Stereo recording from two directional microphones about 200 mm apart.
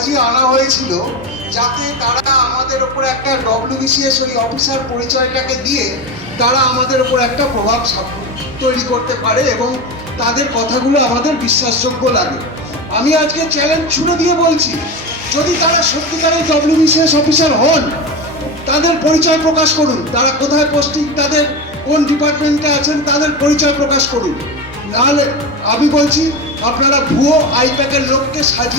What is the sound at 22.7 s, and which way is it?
A man's voice, 30° right (ahead or behind).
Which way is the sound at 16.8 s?
30° right (ahead or behind).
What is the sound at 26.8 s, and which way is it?
A man's voice, 30° right (ahead or behind).